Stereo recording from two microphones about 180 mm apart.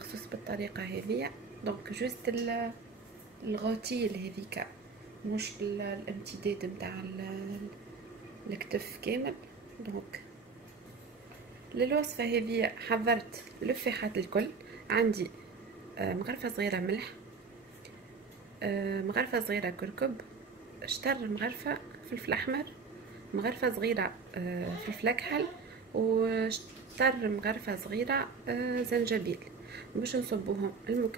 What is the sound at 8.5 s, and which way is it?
Speech, 60° right (ahead or behind).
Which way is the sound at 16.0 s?
65° right (ahead or behind).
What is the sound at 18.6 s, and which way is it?
A woman's voice, 65° right (ahead or behind).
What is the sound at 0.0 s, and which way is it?
A woman's voice, 65° right (ahead or behind).